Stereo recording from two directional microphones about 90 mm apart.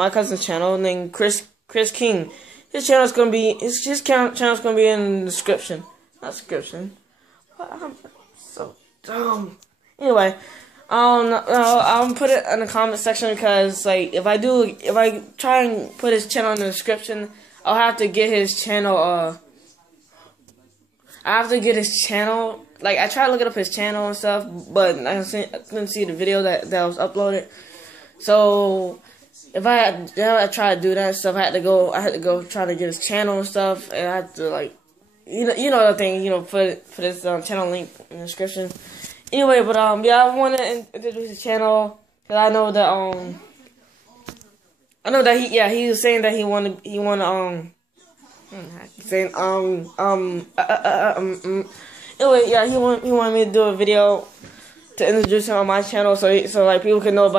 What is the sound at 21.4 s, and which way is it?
Speech, 40° left (ahead or behind).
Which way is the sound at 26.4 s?
35° left (ahead or behind).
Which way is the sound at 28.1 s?
20° left (ahead or behind).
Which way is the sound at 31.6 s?
25° left (ahead or behind).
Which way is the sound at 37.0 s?
25° left (ahead or behind).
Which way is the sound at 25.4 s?
15° left (ahead or behind).